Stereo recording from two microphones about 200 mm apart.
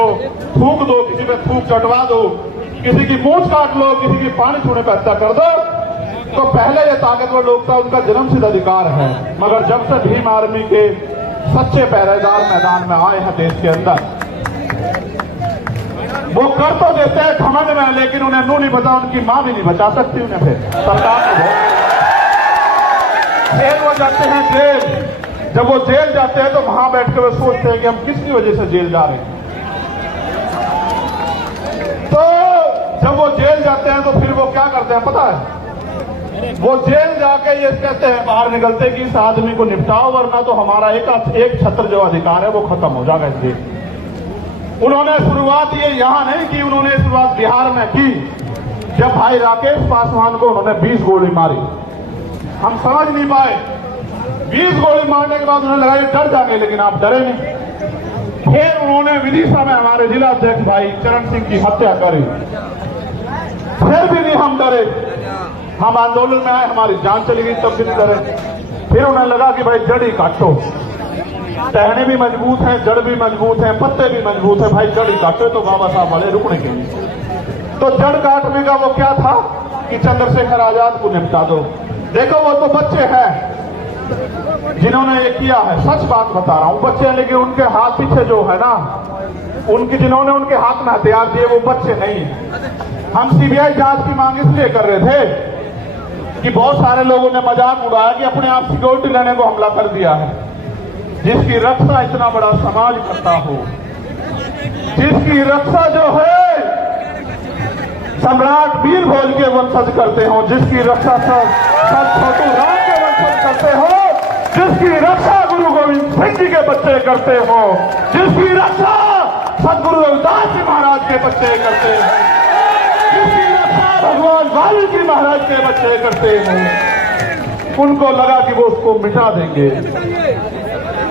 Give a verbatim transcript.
थूक दो, किसी पे थूक चटवा दो, किसी की मूंछ काट लो, किसी की पानी छूने पर हत्या कर दो, तो पहले ये ताकतवर लोग था, उनका जन्मसिद्ध अधिकार है। मगर जब से भीम आर्मी के सच्चे पहरेदार मैदान में आए हैं देश के अंदर, वो कर तो देते हैं घमंड में, लेकिन उन्हें नू नहीं बचा, उनकी मां भी नहीं बचा सकती उन्हें। फिर सरकार को जेल वो जाते हैं, जेल जब वो जेल जाते हैं तो वहां बैठ कर वो सोचते हैं कि हम किसकी वजह से जेल जा रहे हैं। तो जब वो जेल जाते हैं तो फिर वो क्या करते हैं पता है? वो जेल जाके ये कहते हैं बाहर निकलते कि इस आदमी को निपटाओ, वरना तो हमारा एक एक छत्र जो अधिकार है वो खत्म हो जाएगा इस देश। उन्होंने शुरुआत ये यहां नहीं की, उन्होंने शुरुआत बिहार में की। जब भाई राकेश पासवान को उन्होंने बीस गोली मारी, हम समझ नहीं पाए। बीस गोली मारने के बाद उन्होंने लगा डर जाएंगे, लेकिन आप डरे नहीं। फिर उन्होंने विदिशा में हमारे जिला अध्यक्ष भाई चरण सिंह की हत्या करी, फिर भी नहीं हम डरे। हम आंदोलन में आए, हमारी जान चली गई, तब भी नहीं डरे। फिर उन्हें लगा कि भाई जड़ ही काटो, टहने भी मजबूत हैं, जड़ भी मजबूत है, पत्ते भी मजबूत है, भाई जड़ ही काटो तो बाबा साहब वाले रुकने के लिए। तो जड़ काटने का वो क्या था कि चंद्रशेखर आजाद को निपटा दो। देखो वो तो बच्चे हैं जिन्होंने ये किया है, सच बात बता रहा हूं, बच्चे हैं, लेकिन उनके हाथ पीछे जो है ना, उनकी जिन्होंने उनके हाथ में हथियार दिए वो बच्चे नहीं है। हम सीबीआई जांच की मांग इसलिए कर रहे थे कि बहुत सारे लोगों ने मजाक उड़ाया कि अपने आप सिक्योरिटी लेने को हमला कर दिया है। जिसकी रक्षा इतना बड़ा समाज करता हो, जिसकी रक्षा जो है सम्राट वीर भोज के वंशज करते हो, जिसकी रक्षा छोटू राम के वंशज करते हो, जिसकी रक्षा गुरु गोविंद सिंह जी के बच्चे करते हो, जिसकी रक्षा सदगुरु रविदास जी महाराज के बच्चे करते हैं, जिसकी रक्षा भगवान वाल्मीकि महाराज के बच्चे करते हैं, उनको लगा कि वो उसको मिटा देंगे।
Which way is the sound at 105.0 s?
15° right (ahead or behind).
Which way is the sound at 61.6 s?
30° right (ahead or behind).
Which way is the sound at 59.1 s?
55° right (ahead or behind).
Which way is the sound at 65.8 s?
25° right (ahead or behind).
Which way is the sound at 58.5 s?
35° right (ahead or behind).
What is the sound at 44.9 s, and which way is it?
A man's voice, 25° right (ahead or behind).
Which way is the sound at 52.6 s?
15° right (ahead or behind).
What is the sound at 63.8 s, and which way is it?
A man's voice, 20° right (ahead or behind).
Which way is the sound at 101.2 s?
15° right (ahead or behind).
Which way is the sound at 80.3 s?
25° right (ahead or behind).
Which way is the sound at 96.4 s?
20° right (ahead or behind).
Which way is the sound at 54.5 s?
25° right (ahead or behind).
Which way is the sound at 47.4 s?
20° right (ahead or behind).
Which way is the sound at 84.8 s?
20° right (ahead or behind).